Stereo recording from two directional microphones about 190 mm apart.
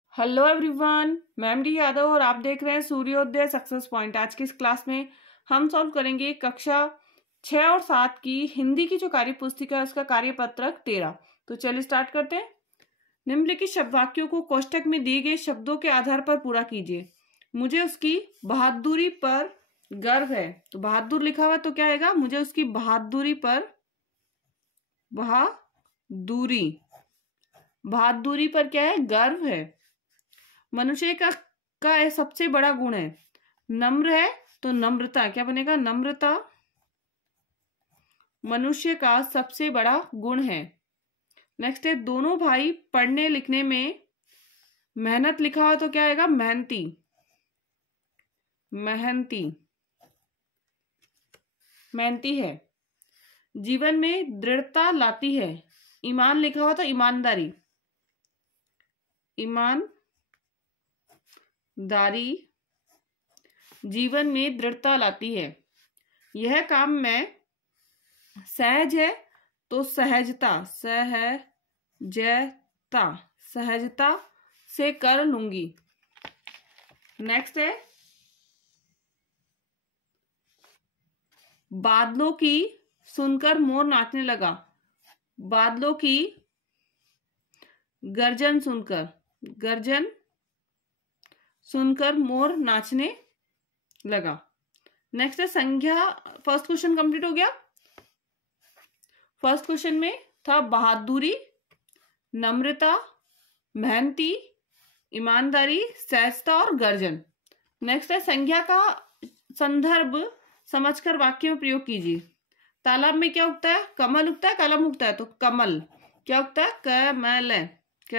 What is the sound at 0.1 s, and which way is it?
A woman's voice, 25° left (ahead or behind).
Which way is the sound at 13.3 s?
40° left (ahead or behind).